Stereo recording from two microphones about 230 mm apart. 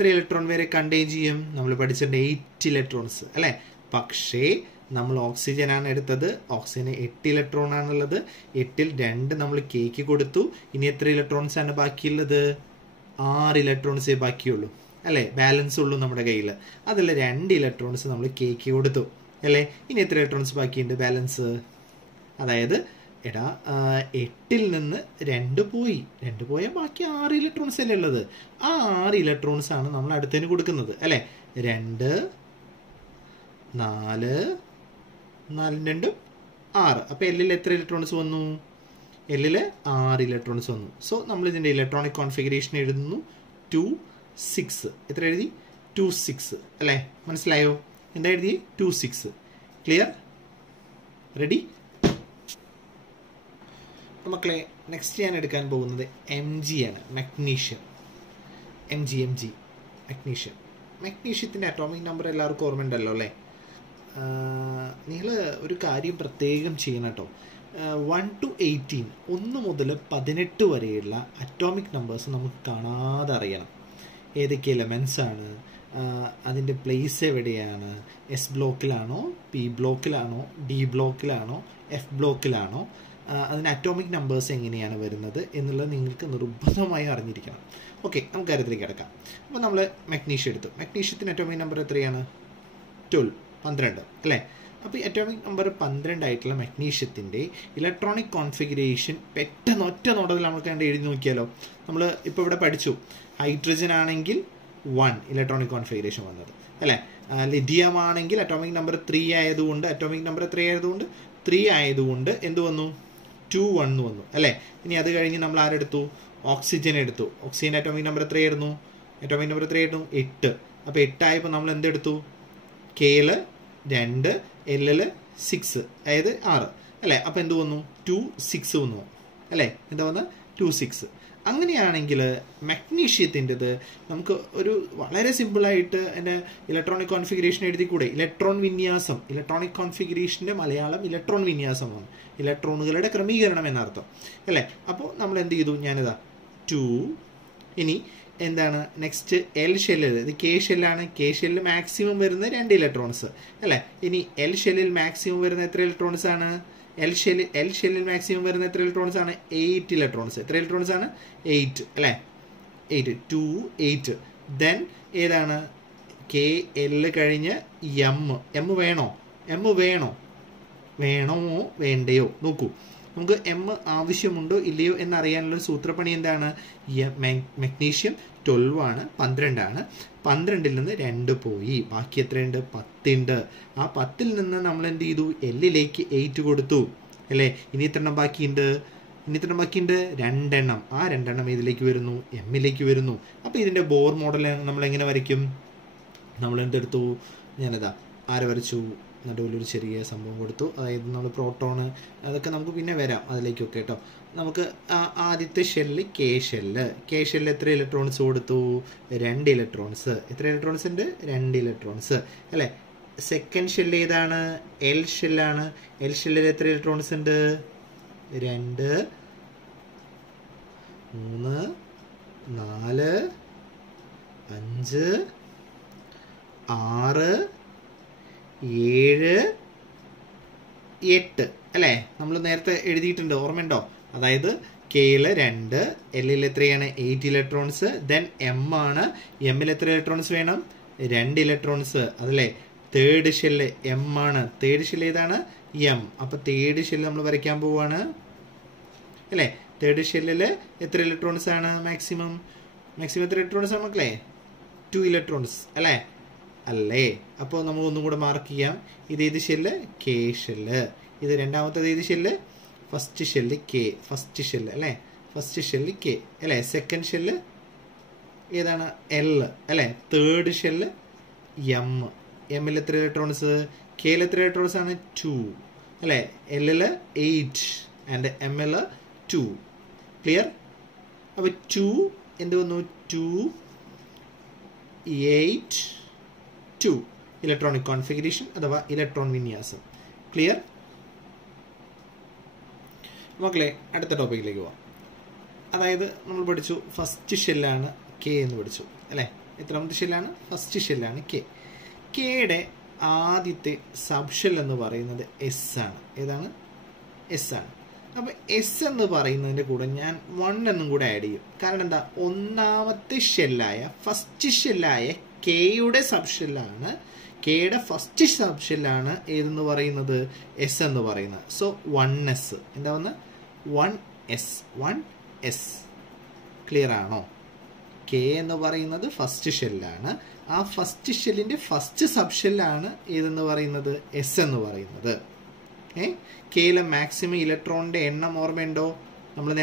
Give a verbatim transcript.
എത്ര ഇലക്ട്രോൺ വരെ കണ്ടെയ്ൻ ചെയ്യും? നമ്മൾ പഠിച്ചിട്ടുണ്ട് എയ്റ്റ് ഇലക്ട്രോൺസ് അല്ലേ. പക്ഷേ നമ്മൾ ഓക്സിജൻ ആണ് എടുത്തത്. ഓക്സിജന് എട്ട് ഇലക്ട്രോൺ ആണുള്ളത്. എട്ടിൽ രണ്ട് നമ്മൾ കേക്ക് കൊടുത്തു. ഇനി എത്ര ഇലക്ട്രോൺസ് ആണ് ബാക്കിയുള്ളത്? ആറ് ഇലക്ട്രോൺസേ ബാക്കിയുള്ളൂ അല്ലേ. ബാലൻസ് ഉള്ളൂ നമ്മുടെ കയ്യിൽ. അതിൽ രണ്ട് ഇലക്ട്രോൺസ് നമ്മൾ കേക്ക് കൊടുത്തു അല്ലേ. ഇനി എത്ര ഇലക്ട്രോൺസ് ബാക്കിയുണ്ട് ബാലൻസ്? അതായത് എടാ എട്ടിൽ നിന്ന് രണ്ട് പോയി. രണ്ട് പോയാൽ ബാക്കി ആറ് ഇലക്ട്രോൺസ് അല്ലേ ഉള്ളത്. ആ ആറ് ഇലക്ട്രോൺസ് ആണ് നമ്മൾ അടുത്തതിന് കൊടുക്കുന്നത് അല്ലേ. രണ്ട്, നാല്, നാലും രണ്ടും ആറ്. അപ്പോൾ എല്ലിൽ എത്ര ഇലക്ട്രോൺസ് വന്നു? എല്ലിൽ ആറ് ഇലക്ട്രോൺസ് വന്നു. സോ നമ്മൾ ഇതിൻ്റെ ഇലക്ട്രോണിക് കോൺഫിഗറേഷൻ എഴുതുന്നു ടു സിക്സ്. എത്ര എഴുതി? ടു സിക്സ് അല്ലേ. മനസ്സിലായോ? എന്താ എഴുതി? To six. ക്ലിയർ? റെഡി? മക്കളെ നെക്സ്റ്റ് ഞാൻ എടുക്കാൻ പോകുന്നത് എം ജി ആണ്. Magnesium. M G M G magnesium. മഗ്നീഷ്യത്തിൻ്റെ atomic number എല്ലാവർക്കും ഓർമ്മയുണ്ടല്ലോ അല്ലേ. നിങ്ങൾ ഒരു കാര്യം പ്രത്യേകം ചെയ്യണം കേട്ടോ. വൺ ടു എയ്റ്റീൻ ഒന്ന് മുതൽ പതിനെട്ട് വരെയുള്ള അറ്റോമിക് നമ്പേഴ്സ് നമുക്ക് കാണാതെ അറിയണം. ഏതൊക്കെ എലമെൻസ് ആണ്, അതിൻ്റെ പ്ലേസ് എവിടെയാണ്, എസ് ബ്ലോക്കിലാണോ, പി ബ്ലോക്കിലാണോ, ഡി ബ്ലോക്കിലാണോ, എഫ് ബ്ലോക്കിലാണോ, അതിന് അറ്റോമിക് നമ്പേഴ്സ് എങ്ങനെയാണ് വരുന്നത് എന്നുള്ളത് നിങ്ങൾക്ക് നിർബന്ധമായി അറിഞ്ഞിരിക്കണം. ഓക്കെ, നമുക്ക് കാര്യത്തിലേക്ക് കിടക്കാം. അപ്പോൾ നമ്മൾ മഗ്നീഷ്യം എടുത്തു. മഗ്നീഷ്യത്തിന് അറ്റോമിക് നമ്പർ എത്രയാണ്? ട്വൽവ്, പന്ത്രണ്ട് അല്ലേ. അപ്പോൾ ഈ അറ്റോമിക് നമ്പർ പന്ത്രണ്ടായിട്ടുള്ള മഗ്നീഷ്യത്തിൻ്റെ ഇലക്ട്രോണിക് കോൺഫിഗറേഷൻ പെട്ടെന്ന് ഒറ്റ നോട്ടത്തിൽ നമുക്ക് കണ്ട് എഴുതി നോക്കിയാലോ. നമ്മൾ ഇപ്പോൾ ഇവിടെ പഠിച്ചു, ഹൈഡ്രജൻ ആണെങ്കിൽ വൺ ഇലക്ട്രോണിക് കോൺഫിഗറേഷൻ വന്നത് അല്ലേ. ലിഥിയം ആണെങ്കിൽ അറ്റോമിക് നമ്പർ ത്രീ ആയതുകൊണ്ട് അറ്റോമിക് നമ്പർ എത്ര ആയതുകൊണ്ട് ത്രീ ആയതുകൊണ്ട് എന്ത് വന്നു? ടു വൺ വന്നു അല്ലേ. ഇനി അത് കഴിഞ്ഞ് നമ്മൾ ആരെടുത്തു? ഓക്സിജൻ എടുത്തു. ഓക്സിജൻ അറ്റോമിക് നമ്പർ എത്രയായിരുന്നു? അറ്റോമിക് നമ്പർ എത്രയായിരുന്നു? എട്ട്. അപ്പോൾ എട്ടായപ്പോൾ നമ്മൾ എന്തെടുത്തു? കെയില് രണ്ട്, എല്ലില് സിക്സ്, അതായത് ആറ് അല്ലേ. അപ്പോൾ എന്ത് വന്നു? ടു സിക്സ് വന്നു അല്ലേ. എന്താ വന്ന്? To six. അങ്ങനെയാണെങ്കിൽ മഗ്നീഷ്യത്തിൻ്റെത് നമുക്ക് ഒരു വളരെ സിമ്പിളായിട്ട് എൻ്റെ ഇലക്ട്രോണിക് കോൺഫിഗറേഷൻ എഴുതിക്കൂടെ? ഇലക്ട്രോൺ വിന്യാസം. Electronic കോൺഫിഗറേഷൻ്റെ Malayalam electron വിന്യാസമാണ്. ഇലക്ട്രോണുകളുടെ ക്രമീകരണം എന്നർത്ഥം അല്ലേ. അപ്പോൾ നമ്മൾ എന്ത് ചെയ്തു? ഞാനിതാ ടു. ഇനി എന്താണ് നെക്സ്റ്റ്? എൽ ഷെല്ലിൽ, ഇത് കെ ഷെല്ലാണ്. കെ ഷെല്ലിൽ മാക്സിമം വരുന്നത് രണ്ട് ഇലക്ട്രോൺസ് അല്ലേ. ഇനി എൽ ഷെല്ലിൽ മാക്സിമം വരുന്ന എത്ര ഇലക്ട്രോൺസ് ആണ്? എൽ ഷെല്ലിൽ എൽ ഷെല്ലിൽ മാക്സിമം വരുന്ന എത്ര ഇലക്ട്രോൺസ് ആണ്? Eight electrons. എത്ര ഇലക്ട്രോൺസ് ആണ്? എയ്റ്റ് അല്ലേ. Eight, to eight. ദെൻ ഏതാണ്? കെ എൽ കഴിഞ്ഞ് എം. എം വേണോ? എം വേണോ? വേണോ വേണ്ടയോ നോക്കൂ. നമുക്ക് എം ആവശ്യമുണ്ടോ ഇല്ലയോ എന്നറിയാനുള്ള സൂത്രപ്പണി എന്താണ്? മഗ്നീഷ്യം ട്വൽവ് ആണ്, പന്ത്രണ്ടാണ്. പന്ത്രണ്ടിൽ നിന്ന് രണ്ട് പോയി, ബാക്കി എത്രയുണ്ട്? പത്തുണ്ട്. ആ പത്തിൽ നിന്ന് നമ്മൾ എന്ത് ചെയ്തു? എല്ലിലേക്ക് എയ്റ്റ് കൊടുത്തു അല്ലേ. ഇനി എത്ര എണ്ണം ബാക്കിയുണ്ട്? ഇനി എത്ര എണ്ണം ബാക്കിയുണ്ട്? രണ്ടെണ്ണം. ആ രണ്ടെണ്ണം ഇതിലേക്ക് വരുന്നു, എമ്മിലേക്ക് വരുന്നു. അപ്പോൾ ഇതിൻ്റെ ബോർ മോഡൽ നമ്മൾ എങ്ങനെ വരയ്ക്കും? നമ്മൾ എന്തെടുത്തു? ഞാനതാ ആരെ വരച്ചു? നടുവിലൊരു ചെറിയ സംഭവം കൊടുത്തു. അതായത് നമ്മൾ പ്രോട്ടോണ് അതൊക്കെ നമുക്ക് പിന്നെ വരാം അതിലേക്കൊക്കെ കേട്ടോ. നമുക്ക് ആദ്യത്തെ shell K shell. K shell എത്ര ഇലക്ട്രോൺസ് കൊടുത്തു? രണ്ട് ഇലക്ട്രോൺസ്. എത്ര ഇലക്ട്രോൺസ് ഉണ്ട്? രണ്ട് ഇലക്ട്രോൺസ് അല്ലേ. സെക്കൻഡ് ഷെല്ല് ഏതാണ്? എൽ ഷെല്ലാണ്. എൽ ഷെല്ലിൽ എത്ര ഇലക്ട്രോൺസ് ഉണ്ട്? രണ്ട്, മൂന്ന്, നാല്, അഞ്ച്, ആറ്, ഏഴ്, എട്ട് അല്ലേ. നമ്മൾ നേരത്തെ എഴുതിയിട്ടുണ്ട്, ഓർമ്മയുണ്ടോ? അതായത് കെയില് രണ്ട്, എല്ലിൽ എത്രയാണ്? Eight electrons. ദെൻ എം ആണ്. എമ്മിൽ എത്ര ഇലക്ട്രോൺസ് വേണം? രണ്ട് ഇലക്ട്രോൺസ് അതല്ലേ. തേർഡ് ഷെല്ല് എം ആണ്. തേർഡ് ഷെല്ല് ഏതാണ്? എം. അപ്പൊ തേർഡ് ഷെല്ല് നമ്മൾ വരയ്ക്കാൻ പോവാണ് അല്ലേ. തേർഡ് ഷെല്ലില് എത്ര ഇലക്ട്രോൺസ് ആണ്? മാക്സിമം മാക്സിമം എത്ര ഇലക്ട്രോൺസ് ആണ് മക്കളെ? ടു ഇലക്ട്രോൺസ് അല്ലേ അല്ലേ. അപ്പോൾ നമുക്ക് ഒന്നും കൂടെ മാർക്ക് ചെയ്യാം. ഇത് ഏത് ഷെല്ല്? K shell. ഇത് രണ്ടാമത്തേത് ഏത് shell? First shell K. First shell അല്ലേ. ഫസ്റ്റ് ഷെല്ല് കെ അല്ലേ. സെക്കൻഡ് ഷെല്ല് ഏതാണ്? എൽ അല്ലേ. Third shell M. എമ്മിൽ എത്ര ഇലക്ട്രോൺസ്? കെയിൽ എത്ര ഇലക്ട്രോൺസ് ആണ്? ടു അല്ലേ. എല്ലില് eight and M L two. Clear? അപ്പോൾ ടു എന്ത് വന്നു? To, eight, two electronic configuration അഥവാ ഇലക്ട്രോൺ വിന്യാസം. ക്ലിയർ മക്കളെ? അടുത്ത ടോപ്പിക്കിലേക്ക് പോവാം. അതായത് നമ്മൾ പഠിച്ചു ഫസ്റ്റ് ഷെല്ലാണ് കെ എന്ന് പഠിച്ചു അല്ലേ. എത്രാമത്തെ ഷെല്ലാണ്? First ഷെല്ലാണ് K. കെയുടെ ആദ്യത്തെ സബ് ഷെൽ എന്ന് പറയുന്നത് എസ് ആണ്. ഏതാണ്? എസ് ആണ്. അപ്പോൾ എസ് എന്ന് പറയുന്നതിൻ്റെ കൂടെ ഞാൻ വൺ എന്നും കൂടെ ആഡ് ചെയ്യും. കാരണം എന്താ? ഒന്നാമത്തെ ഷെല്ലായ ഫസ്റ്റ് ഷെല്ലായ കെയുടെ സബ് ഷെല്ലാണ്, കെയുടെ ഫസ്റ്റ് സബ് ഷെല്ലാണ് ഏതെന്ന് പറയുന്നത്? എസ് എന്ന് പറയുന്നത്. സോ വൺ എസ് എന്താ വന്ന്? One S. One S. Clear ആണോ? കെ എന്ന് പറയുന്നത് ഫസ്റ്റ് ഷെല്ലാണ്. ആ ഫസ്റ്റ് ഷെല്ലിൻ്റെ ഫസ്റ്റ് സബ് ഷെല്ലാണ് ഏതെന്ന് പറയുന്നത്? എസ് എന്ന് പറയുന്നത്. ഏ കെയിലെ മാക്സിമം ഇലക്ട്രോണിൻ്റെ എണ്ണം ഓർമ്മയുണ്ടോ? നമ്മൾ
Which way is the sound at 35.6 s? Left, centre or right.
Right.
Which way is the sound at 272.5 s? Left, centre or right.
Right.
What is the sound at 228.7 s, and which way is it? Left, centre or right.
Speech, right.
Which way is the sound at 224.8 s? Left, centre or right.
Right.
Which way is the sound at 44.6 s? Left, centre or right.
Right.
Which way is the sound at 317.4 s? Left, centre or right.
Right.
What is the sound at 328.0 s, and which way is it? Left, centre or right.
Speech, right.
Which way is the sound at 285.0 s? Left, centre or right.
Right.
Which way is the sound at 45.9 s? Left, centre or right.
Right.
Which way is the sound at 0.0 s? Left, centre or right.
Right.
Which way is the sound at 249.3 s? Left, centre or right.
Right.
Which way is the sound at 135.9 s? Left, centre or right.
Right.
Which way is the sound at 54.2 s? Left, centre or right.
Right.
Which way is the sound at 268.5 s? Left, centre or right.
Right.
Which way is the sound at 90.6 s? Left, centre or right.
Right.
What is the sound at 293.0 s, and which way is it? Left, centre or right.
A man's voice, right.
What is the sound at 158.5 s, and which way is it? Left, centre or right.
Speech, right.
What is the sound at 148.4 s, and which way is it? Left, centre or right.
Speech, right.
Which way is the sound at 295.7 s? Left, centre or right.
Right.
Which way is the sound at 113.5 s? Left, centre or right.
Right.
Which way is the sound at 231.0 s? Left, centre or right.
Right.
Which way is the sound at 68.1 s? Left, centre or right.
Right.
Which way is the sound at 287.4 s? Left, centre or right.
Right.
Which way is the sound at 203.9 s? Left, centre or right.
Right.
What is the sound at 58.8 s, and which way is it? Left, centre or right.
Speech, right.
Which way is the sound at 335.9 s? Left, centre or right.
Right.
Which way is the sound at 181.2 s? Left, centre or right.
Right.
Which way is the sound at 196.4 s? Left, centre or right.
Right.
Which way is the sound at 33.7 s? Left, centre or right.
Right.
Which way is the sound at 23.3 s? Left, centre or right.
Right.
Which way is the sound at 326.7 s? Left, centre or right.
Right.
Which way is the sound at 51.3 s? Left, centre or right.
Right.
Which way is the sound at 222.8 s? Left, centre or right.
Right.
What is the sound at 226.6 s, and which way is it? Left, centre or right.
Speech, right.